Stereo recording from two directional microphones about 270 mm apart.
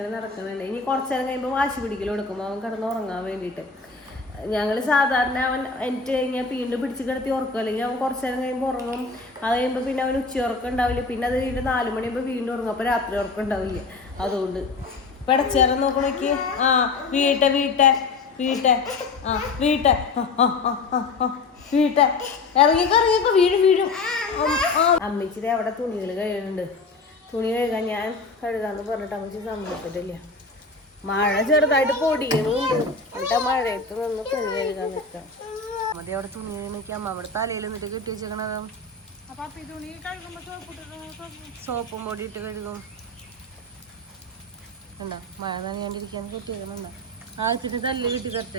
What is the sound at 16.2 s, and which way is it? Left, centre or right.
Speech, left.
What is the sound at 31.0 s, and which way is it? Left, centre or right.
A woman's voice, left.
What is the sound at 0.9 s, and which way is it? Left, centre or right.
A woman's voice, centre.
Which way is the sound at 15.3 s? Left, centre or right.
Left.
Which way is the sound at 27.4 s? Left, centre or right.
Centre.